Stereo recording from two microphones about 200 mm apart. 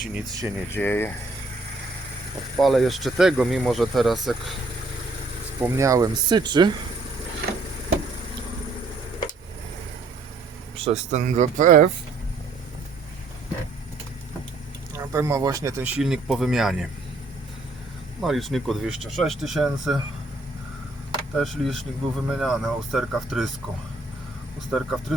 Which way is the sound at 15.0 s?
15° right (ahead or behind).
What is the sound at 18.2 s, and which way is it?
Speech, centre (ahead or behind).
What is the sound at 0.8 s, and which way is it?
Speech, 10° left (ahead or behind).